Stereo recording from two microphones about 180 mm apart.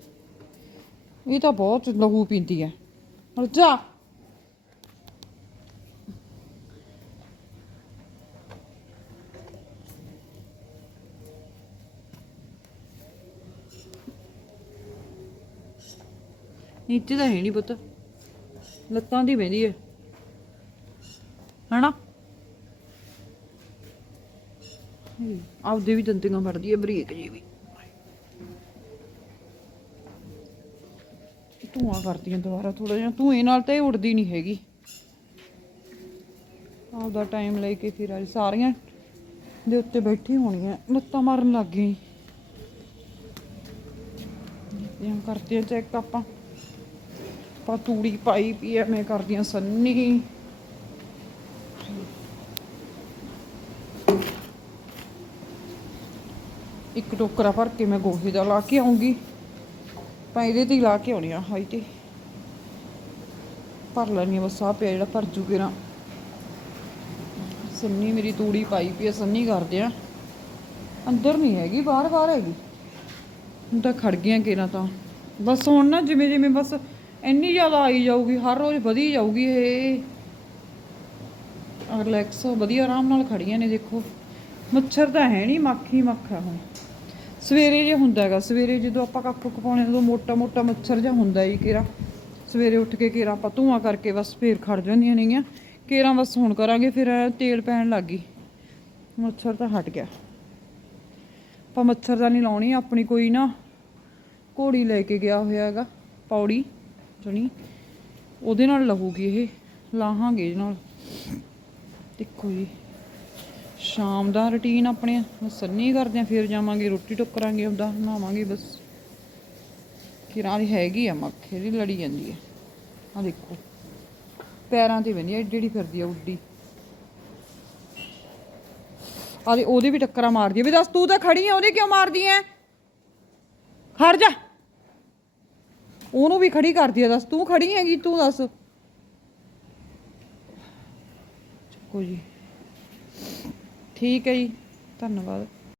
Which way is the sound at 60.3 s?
5° right (ahead or behind).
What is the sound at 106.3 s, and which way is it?
Speech, 5° left (ahead or behind).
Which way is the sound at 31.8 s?
5° right (ahead or behind).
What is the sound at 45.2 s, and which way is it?
A woman's voice, centre (ahead or behind).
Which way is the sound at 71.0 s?
5° left (ahead or behind).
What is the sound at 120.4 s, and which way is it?
Speech, centre (ahead or behind).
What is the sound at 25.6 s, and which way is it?
Speech, 10° left (ahead or behind).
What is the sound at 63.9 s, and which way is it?
Speech, 5° left (ahead or behind).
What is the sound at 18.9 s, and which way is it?
Speech, 10° left (ahead or behind).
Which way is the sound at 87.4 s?
5° left (ahead or behind).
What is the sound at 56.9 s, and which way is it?
A woman's voice, centre (ahead or behind).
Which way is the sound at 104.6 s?
15° left (ahead or behind).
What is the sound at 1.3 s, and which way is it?
A woman's voice, 25° left (ahead or behind).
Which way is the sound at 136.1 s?
15° left (ahead or behind).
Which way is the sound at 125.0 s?
10° left (ahead or behind).